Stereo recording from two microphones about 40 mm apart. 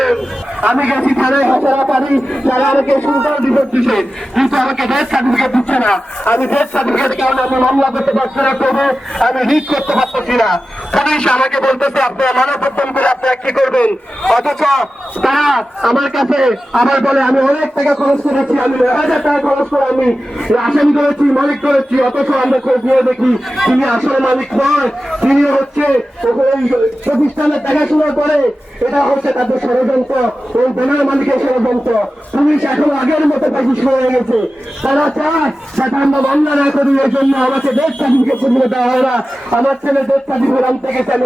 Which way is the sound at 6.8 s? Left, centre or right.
Left.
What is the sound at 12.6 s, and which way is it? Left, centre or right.
Speech, left.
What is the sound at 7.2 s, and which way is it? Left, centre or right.
A man's voice, centre.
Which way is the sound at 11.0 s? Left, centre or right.
Left.